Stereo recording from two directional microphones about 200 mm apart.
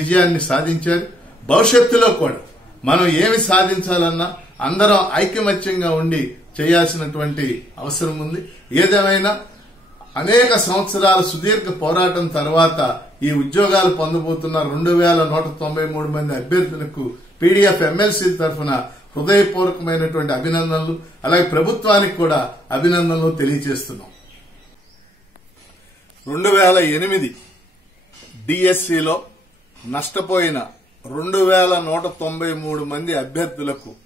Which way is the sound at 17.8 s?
25° left (ahead or behind).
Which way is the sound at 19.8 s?
25° left (ahead or behind).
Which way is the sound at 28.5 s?
10° left (ahead or behind).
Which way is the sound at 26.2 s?
15° left (ahead or behind).